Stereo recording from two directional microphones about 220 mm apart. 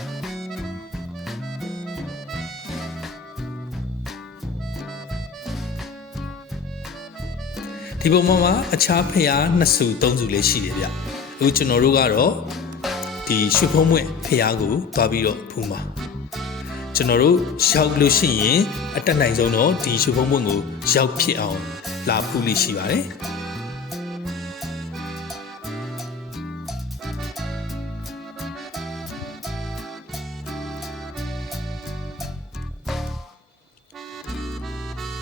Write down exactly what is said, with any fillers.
ဒီပုံမှာအခြားဖျားနှစ်စုသုံးစုလေးရှိတယ်ဗျအခုကျွန်တော်တို့ကတော့ဒီရွှေဖုံးမွဲ့ဖျားကိုသွားပြီးတော့ဖူးမှာကျွန်တော်တို့ရောက်လို့ရှိရင်အတက်နိုင်ဆုံးတော့ဒီရွှေဖုံးမွဲ့ကိုရောက်ဖြစ်အောင်လာဖူးလေးရှိပါတယ်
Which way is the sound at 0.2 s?
Centre (ahead or behind).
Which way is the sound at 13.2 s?
45° left (ahead or behind).